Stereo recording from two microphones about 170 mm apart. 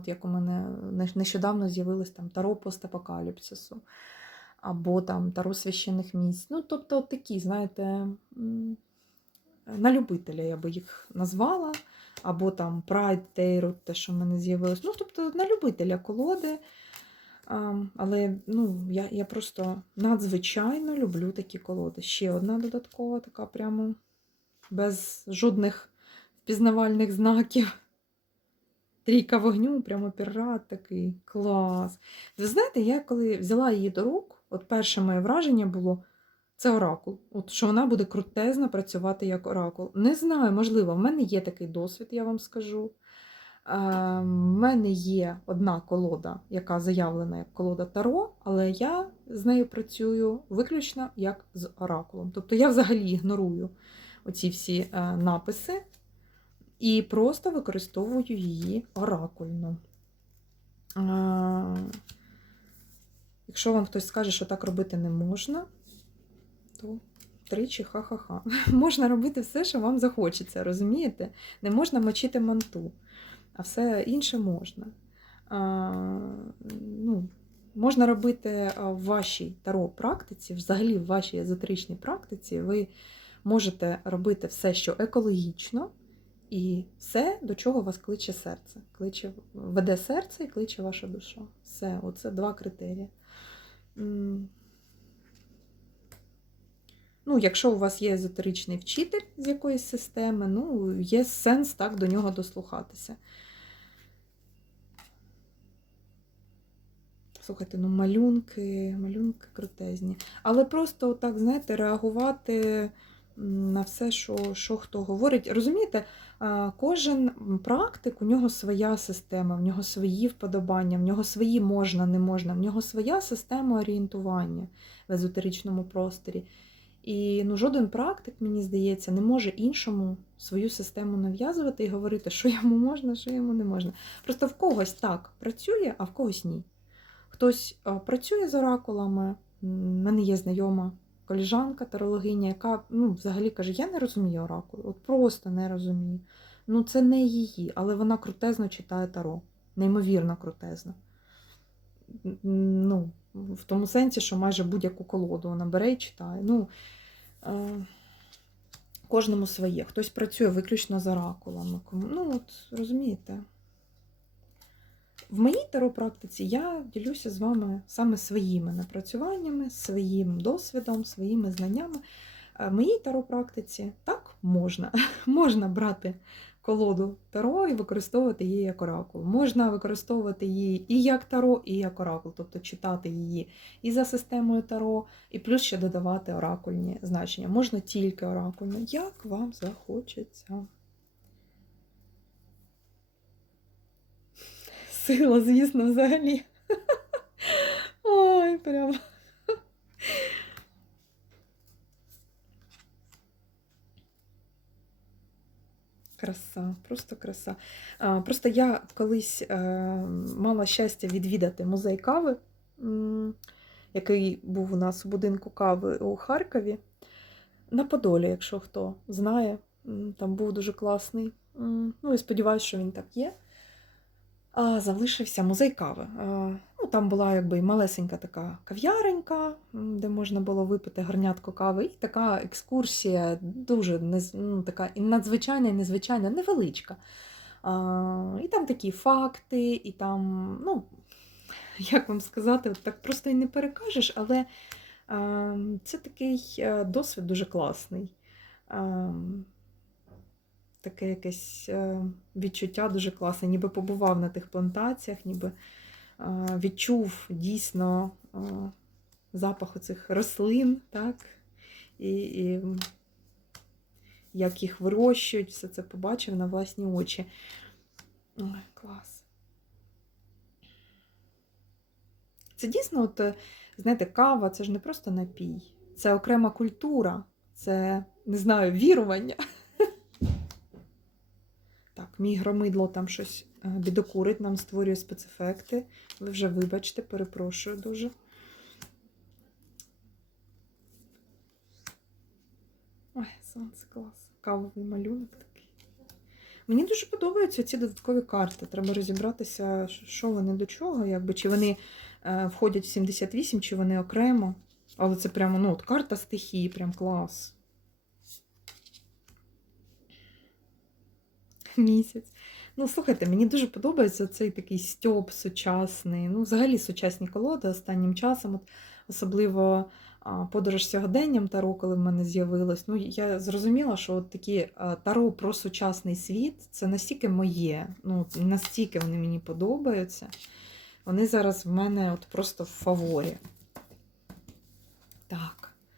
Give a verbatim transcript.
як у мене нещодавно з'явилось там Таро постапокаліпсису, або там Таро священних місць. Ну, тобто от такі, знаєте, на любителя я би їх назвала, або там Pride Tarot, те, що в мене з'явилось. Ну, тобто на любителя колоди. Але ну, я, я просто надзвичайно люблю такі колоди. Ще одна додаткова, така прямо без жодних впізнавальних знаків. Трійка вогню, прямо пірат такий, клас. Ви знаєте, я коли взяла її до рук, от перше моє враження було, це оракул. От що вона буде крутезно працювати як оракул. Не знаю, можливо, в мене є такий досвід, я вам скажу. В мене є одна колода, яка заявлена як колода Таро, але я з нею працюю виключно як з оракулом. Тобто я взагалі ігнорую оці всі написи і просто використовую її оракульно. Якщо вам хтось скаже, що так робити не можна, то тричі ха-ха-ха. Можна робити все, що вам захочеться, розумієте? Не можна мочити манту. А все інше можна. А, ну, можна робити в вашій таро-практиці, взагалі в вашій езотеричній практиці, ви можете робити все, що екологічно, і все, до чого вас кличе серце. Кличе, веде серце і кличе ваша душа. Все, оце два критерії. Ну, якщо у вас є езотеричний вчитель з якоїсь системи, ну, є сенс так до нього дослухатися. Слухайте, ну малюнки, малюнки крутезні. Але просто так, знаєте, реагувати на все, що, що хто говорить. Розумієте, кожен практик, у нього своя система, в нього свої вподобання, в нього свої можна, не можна, в нього своя система орієнтування в езотеричному просторі. І ну, жоден практик, мені здається, не може іншому свою систему нав'язувати і говорити, що йому можна, що йому не можна. Просто в когось так працює, а в когось ні. Хтось працює з оракулами, в мене є знайома колежанка, тарологиня, яка ну, взагалі каже, я не розумію оракули, от просто не розумію. Ну це не її, але вона крутезно читає таро, неймовірно крутезно. Ну, в тому сенсі, що майже будь-яку колоду вона бере і читає. Ну, е, кожному своє. Хтось працює виключно з оракулами. Ну, от, розумієте. В моїй таро-практиці я ділюся з вами саме своїми напрацюваннями, своїм досвідом, своїми знаннями. В моїй таро-практиці так можна. Можна брати колоду таро і використовувати її як оракул. Можна використовувати її і як таро, і як оракул, тобто читати її і за системою таро, і плюс ще додавати оракульні значення. Можна тільки оракульно, як вам захочеться. Сила, звісно, взагалі. Ой, прямо. Краса, просто краса. Просто я колись мала щастя відвідати музей кави, який був у нас у будинку кави у Харкові. На Подолі, якщо хто знає, там був дуже класний. Ну і сподіваюся, що він так є. А залишився музей кави. Ну, там була якби малесенька така кав'яренька, де можна було випити гарнятко кави, і така екскурсія, дуже ну, така надзвичайна і незвичайна, невеличка. А, і там такі факти, і там, ну, як вам сказати, так просто і не перекажеш, але а, це такий досвід дуже класний. А, таке якесь відчуття дуже класне, ніби побував на тих плантаціях, ніби відчув дійсно запах оцих рослин, так? І, і як їх вирощують, все це побачив на власні очі. Ой, клас. Це дійсно, от, знаєте, кава – це ж не просто напій, це окрема культура, це, не знаю, вірування. Так, мій громидло там щось бідокурить, нам створює спецефекти. Ви вже вибачте, перепрошую дуже. Ой, сонце, клас. Кавовий малюнок такий. Мені дуже подобаються ці додаткові карти. Треба розібратися, що вони до чого, якби, чи вони е, входять в сімдесят вісім, чи вони окремо. Але це прямо, ну, от карта стихії, прям клас. Місяць. Ну, слухайте, мені дуже подобається цей такий стьоп сучасний. Ну, взагалі сучасні колоди останнім часом, от, особливо а, подорож сьогоденням таро, коли в мене з'явилось. Ну, я зрозуміла, що от такі а, таро про сучасний світ, це настільки моє, ну, настільки вони мені подобаються. Вони зараз в мене от просто в фаворі. Так,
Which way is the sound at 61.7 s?
40° left (ahead or behind).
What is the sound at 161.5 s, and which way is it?
Speech, 15° left (ahead or behind).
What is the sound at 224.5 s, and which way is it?
Speech, 35° left (ahead or behind).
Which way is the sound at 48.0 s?
30° left (ahead or behind).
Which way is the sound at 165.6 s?
40° left (ahead or behind).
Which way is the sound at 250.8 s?
45° left (ahead or behind).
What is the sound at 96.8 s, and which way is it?
Speech, 35° left (ahead or behind).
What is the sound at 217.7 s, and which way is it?
Speech, 30° left (ahead or behind).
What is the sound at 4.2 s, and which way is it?
Speech, 15° left (ahead or behind).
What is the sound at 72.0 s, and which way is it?
Speech, 35° left (ahead or behind).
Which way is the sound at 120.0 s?
30° left (ahead or behind).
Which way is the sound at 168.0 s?
40° left (ahead or behind).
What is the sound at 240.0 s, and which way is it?
Dog, 35° left (ahead or behind).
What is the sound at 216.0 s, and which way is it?
Speech, 20° left (ahead or behind).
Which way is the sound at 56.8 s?
35° left (ahead or behind).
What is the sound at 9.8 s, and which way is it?
Speech, 35° left (ahead or behind).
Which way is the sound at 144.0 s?
25° left (ahead or behind).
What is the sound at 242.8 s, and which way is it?
Speech, 45° left (ahead or behind).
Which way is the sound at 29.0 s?
30° left (ahead or behind).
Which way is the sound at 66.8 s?
35° left (ahead or behind).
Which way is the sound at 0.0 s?
35° left (ahead or behind).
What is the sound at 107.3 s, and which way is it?
Speech, 35° left (ahead or behind).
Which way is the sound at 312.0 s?
40° left (ahead or behind).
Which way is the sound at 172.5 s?
40° left (ahead or behind).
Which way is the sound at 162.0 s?
35° left (ahead or behind).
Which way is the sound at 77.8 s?
35° left (ahead or behind).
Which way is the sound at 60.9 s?
30° left (ahead or behind).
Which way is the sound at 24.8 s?
35° left (ahead or behind).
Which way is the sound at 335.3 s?
40° left (ahead or behind).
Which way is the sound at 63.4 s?
35° left (ahead or behind).